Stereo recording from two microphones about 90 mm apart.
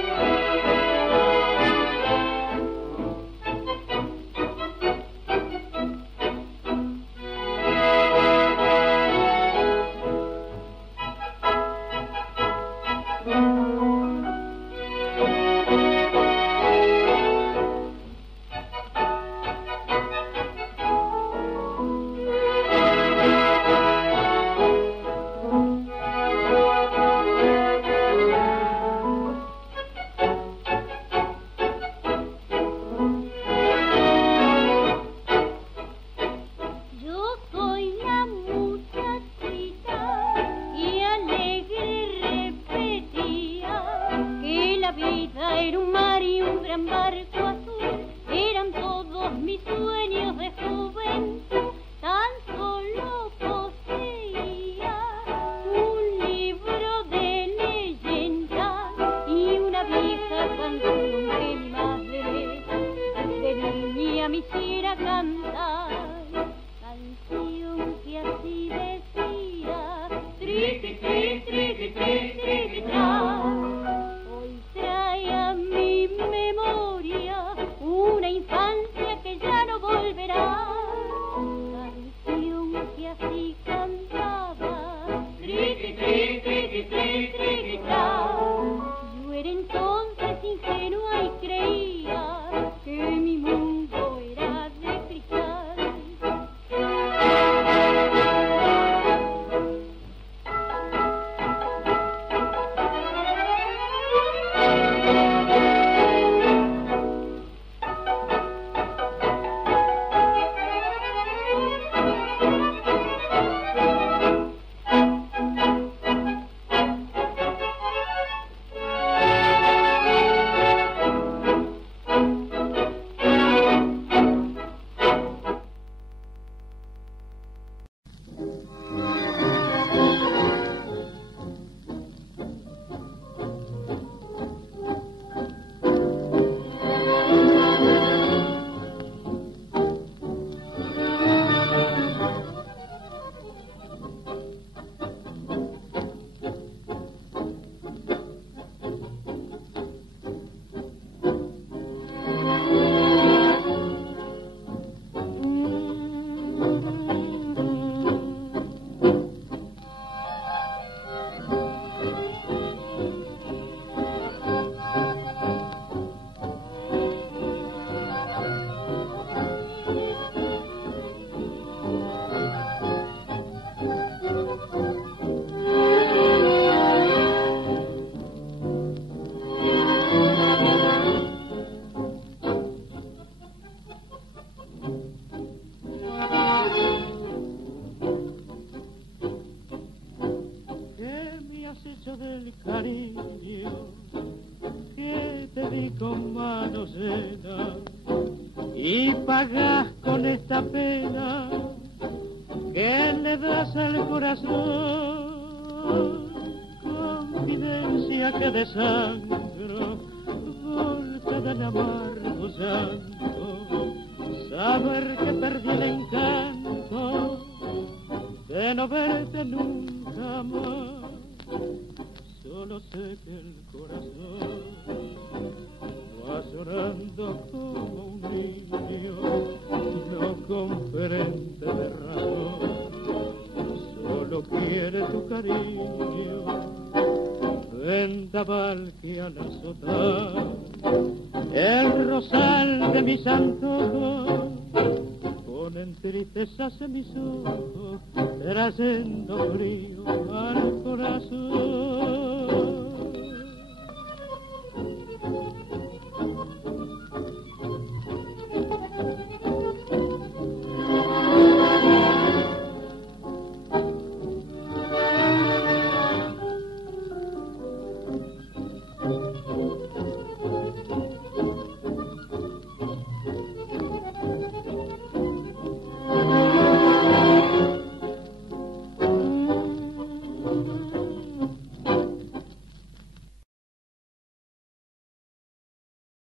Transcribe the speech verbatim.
Mis ojos trayendo frío al corazón.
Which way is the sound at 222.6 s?
65° left (ahead or behind).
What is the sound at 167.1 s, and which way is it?
Music, 60° left (ahead or behind).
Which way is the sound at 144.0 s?
60° left (ahead or behind).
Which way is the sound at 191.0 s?
55° left (ahead or behind).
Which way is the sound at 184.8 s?
65° left (ahead or behind).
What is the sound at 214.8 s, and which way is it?
Music, 60° left (ahead or behind).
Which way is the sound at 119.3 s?
5° left (ahead or behind).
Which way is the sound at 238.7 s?
60° left (ahead or behind).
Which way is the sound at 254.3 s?
60° left (ahead or behind).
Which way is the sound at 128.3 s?
45° left (ahead or behind).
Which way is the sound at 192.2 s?
60° left (ahead or behind).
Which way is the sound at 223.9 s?
60° left (ahead or behind).